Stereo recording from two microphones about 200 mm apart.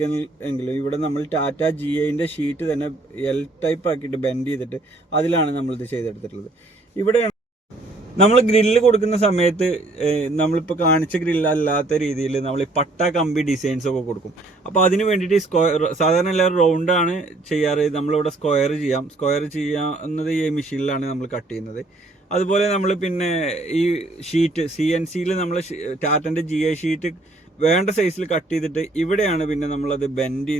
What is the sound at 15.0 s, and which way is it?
Speech, 35° left (ahead or behind).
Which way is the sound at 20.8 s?
40° left (ahead or behind).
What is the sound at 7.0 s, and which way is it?
Speech, 35° left (ahead or behind).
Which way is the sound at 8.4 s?
30° left (ahead or behind).